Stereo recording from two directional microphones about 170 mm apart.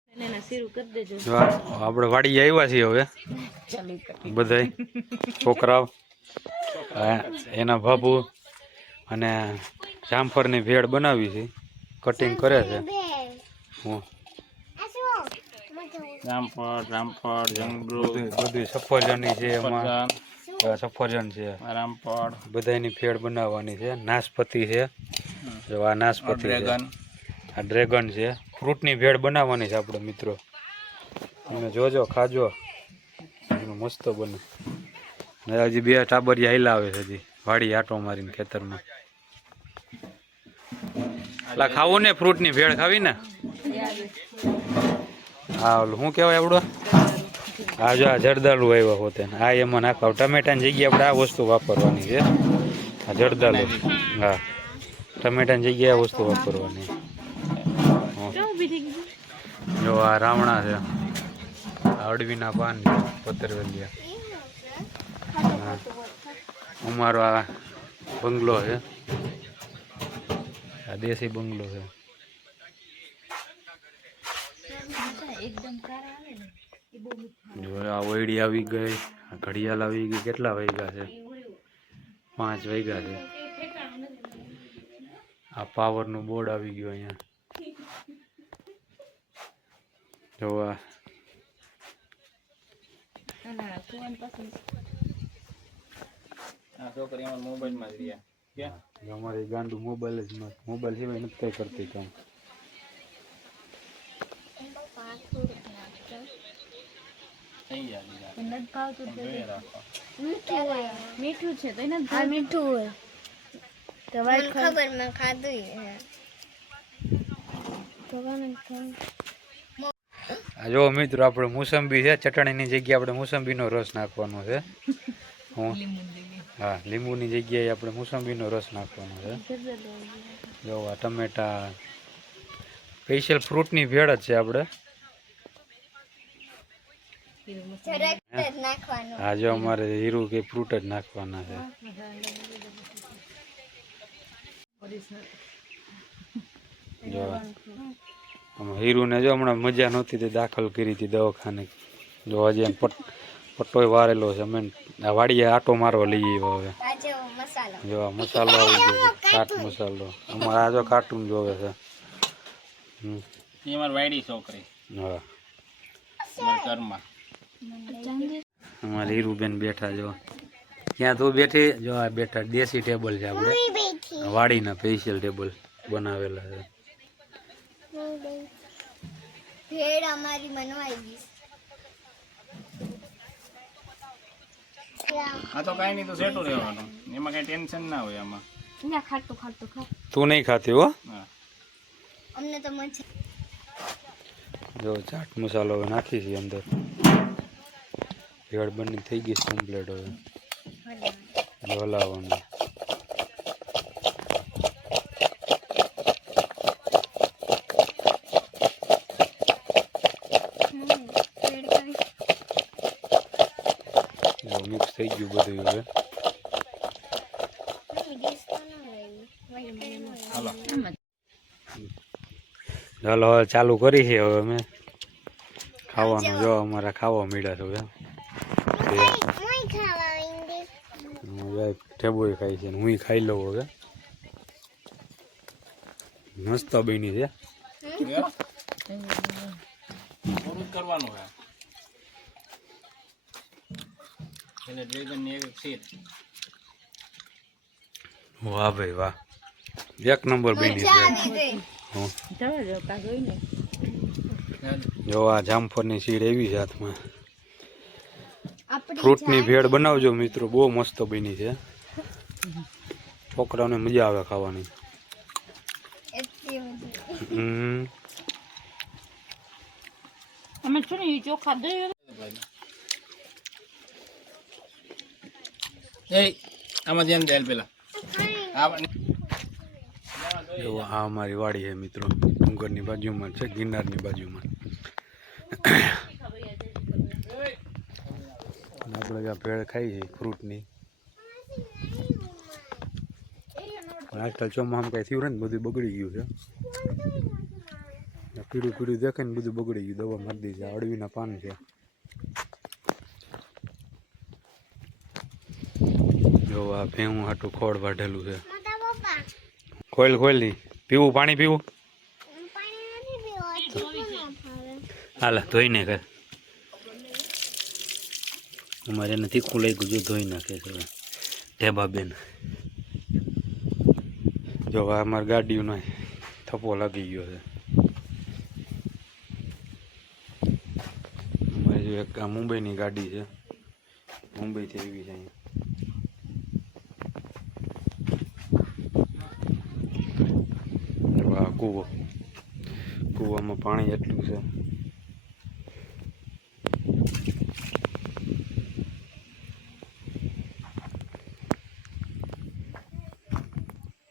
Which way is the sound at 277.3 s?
50° left (ahead or behind).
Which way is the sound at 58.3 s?
45° right (ahead or behind).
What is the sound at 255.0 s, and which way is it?
Speech, 10° left (ahead or behind).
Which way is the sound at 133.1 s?
5° left (ahead or behind).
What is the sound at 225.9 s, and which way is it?
Speech, centre (ahead or behind).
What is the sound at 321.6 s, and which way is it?
Speech, 5° left (ahead or behind).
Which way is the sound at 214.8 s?
Centre (ahead or behind).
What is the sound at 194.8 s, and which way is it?
Speech, 10° right (ahead or behind).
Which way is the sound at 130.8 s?
Centre (ahead or behind).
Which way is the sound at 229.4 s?
50° left (ahead or behind).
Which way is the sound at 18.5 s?
5° left (ahead or behind).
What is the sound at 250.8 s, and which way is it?
A child's voice, 75° left (ahead or behind).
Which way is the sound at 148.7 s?
5° left (ahead or behind).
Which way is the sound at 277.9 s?
40° left (ahead or behind).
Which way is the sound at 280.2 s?
Centre (ahead or behind).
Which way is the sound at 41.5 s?
Centre (ahead or behind).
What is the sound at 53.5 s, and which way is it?
Speech, 30° left (ahead or behind).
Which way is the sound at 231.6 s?
30° left (ahead or behind).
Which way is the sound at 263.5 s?
Centre (ahead or behind).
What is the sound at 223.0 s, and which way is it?
Speech, 10° left (ahead or behind).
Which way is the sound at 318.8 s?
Centre (ahead or behind).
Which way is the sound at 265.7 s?
5° left (ahead or behind).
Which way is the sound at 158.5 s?
25° left (ahead or behind).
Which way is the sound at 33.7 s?
Centre (ahead or behind).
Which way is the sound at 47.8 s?
5° left (ahead or behind).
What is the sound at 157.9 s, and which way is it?
Speech, 5° left (ahead or behind).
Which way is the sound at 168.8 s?
10° left (ahead or behind).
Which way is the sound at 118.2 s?
50° right (ahead or behind).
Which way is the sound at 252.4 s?
50° right (ahead or behind).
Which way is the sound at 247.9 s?
Centre (ahead or behind).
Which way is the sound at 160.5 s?
20° right (ahead or behind).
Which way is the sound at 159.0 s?
45° left (ahead or behind).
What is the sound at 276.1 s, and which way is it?
Speech, 65° left (ahead or behind).